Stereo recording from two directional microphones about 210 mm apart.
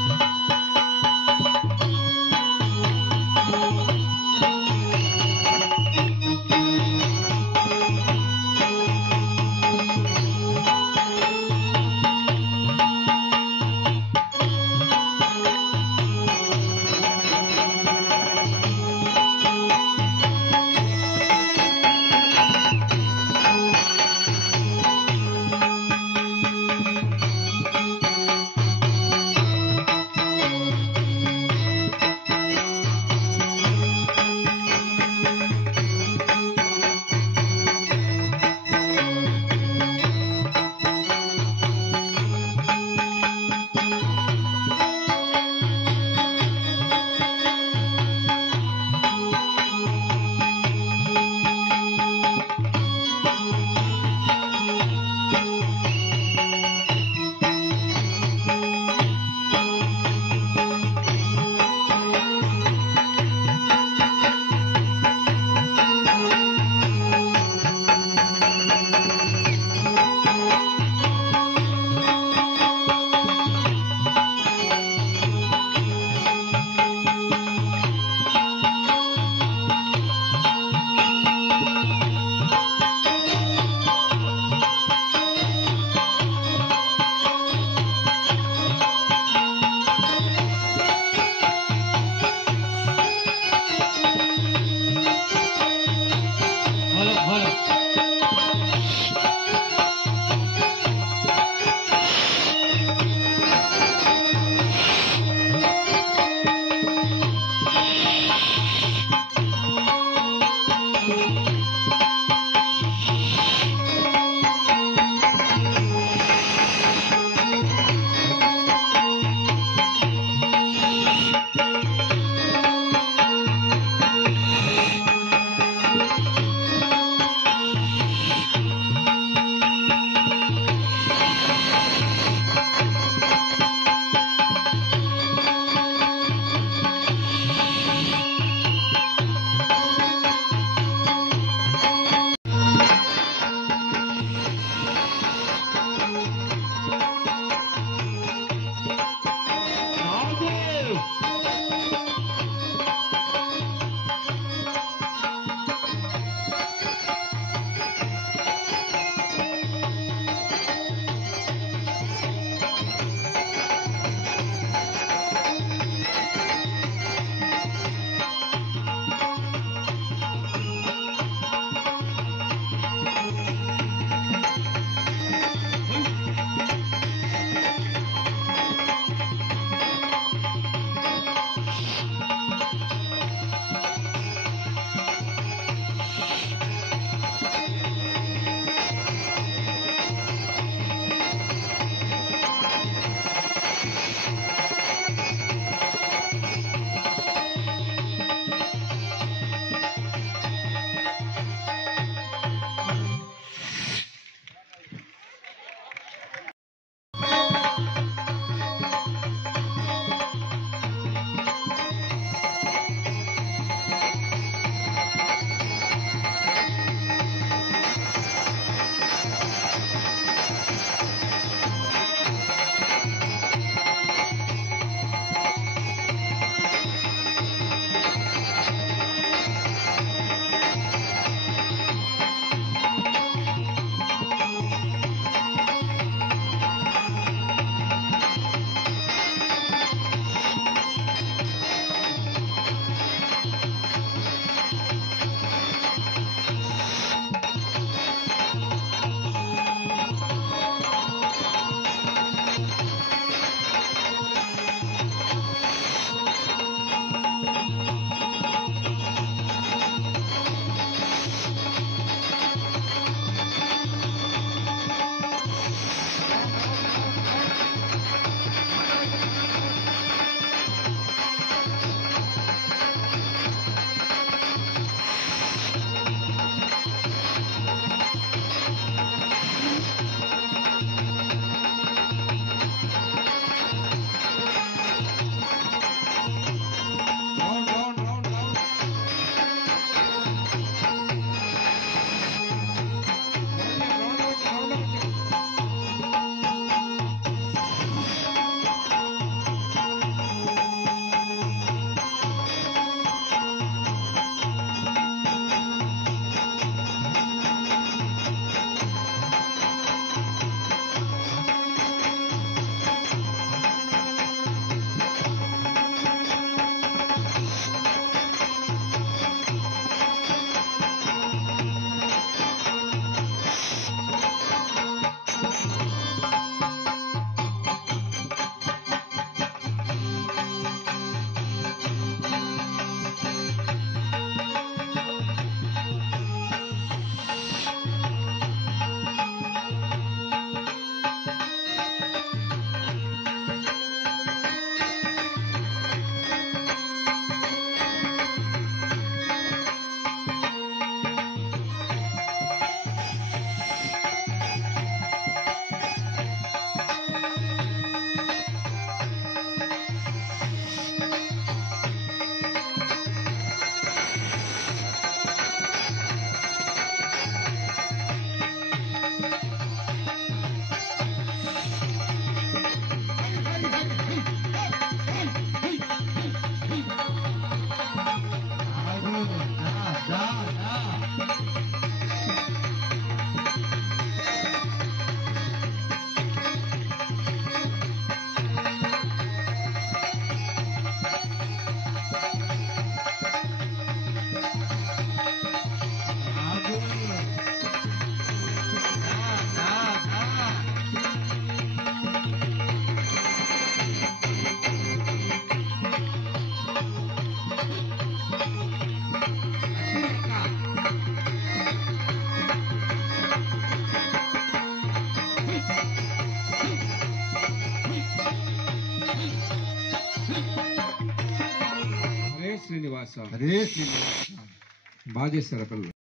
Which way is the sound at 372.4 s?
50° left (ahead or behind).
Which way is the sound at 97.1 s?
25° left (ahead or behind).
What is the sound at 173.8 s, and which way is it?
Music, 55° left (ahead or behind).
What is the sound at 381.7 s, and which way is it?
Music, 50° left (ahead or behind).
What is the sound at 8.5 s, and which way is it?
Music, 45° left (ahead or behind).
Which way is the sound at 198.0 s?
25° left (ahead or behind).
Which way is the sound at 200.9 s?
10° left (ahead or behind).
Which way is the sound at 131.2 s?
50° left (ahead or behind).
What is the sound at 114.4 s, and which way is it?
Music, 50° left (ahead or behind).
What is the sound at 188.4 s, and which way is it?
Music, 45° left (ahead or behind).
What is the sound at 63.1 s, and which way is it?
Music, 45° left (ahead or behind).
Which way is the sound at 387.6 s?
50° left (ahead or behind).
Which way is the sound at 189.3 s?
45° left (ahead or behind).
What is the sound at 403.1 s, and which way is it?
Music, 55° left (ahead or behind).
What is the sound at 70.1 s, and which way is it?
Music, 45° left (ahead or behind).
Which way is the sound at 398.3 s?
55° left (ahead or behind).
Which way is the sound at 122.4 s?
55° left (ahead or behind).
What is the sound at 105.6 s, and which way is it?
Music, 25° left (ahead or behind).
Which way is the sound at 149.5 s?
25° left (ahead or behind).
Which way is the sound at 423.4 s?
55° left (ahead or behind).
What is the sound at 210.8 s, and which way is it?
Music, 20° left (ahead or behind).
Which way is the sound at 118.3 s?
45° left (ahead or behind).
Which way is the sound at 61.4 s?
30° left (ahead or behind).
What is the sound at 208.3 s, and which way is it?
Tabla, 20° left (ahead or behind).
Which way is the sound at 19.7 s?
45° left (ahead or behind).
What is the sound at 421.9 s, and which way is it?
Music, 50° left (ahead or behind).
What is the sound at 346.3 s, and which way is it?
Music, 55° left (ahead or behind).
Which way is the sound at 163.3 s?
50° left (ahead or behind).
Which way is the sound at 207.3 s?
Centre (ahead or behind).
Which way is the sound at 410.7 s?
50° left (ahead or behind).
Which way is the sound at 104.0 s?
25° left (ahead or behind).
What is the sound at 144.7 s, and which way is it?
Music, 50° left (ahead or behind).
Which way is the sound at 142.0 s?
50° left (ahead or behind).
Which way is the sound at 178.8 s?
45° left (ahead or behind).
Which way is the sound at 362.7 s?
50° left (ahead or behind).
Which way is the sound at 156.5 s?
25° left (ahead or behind).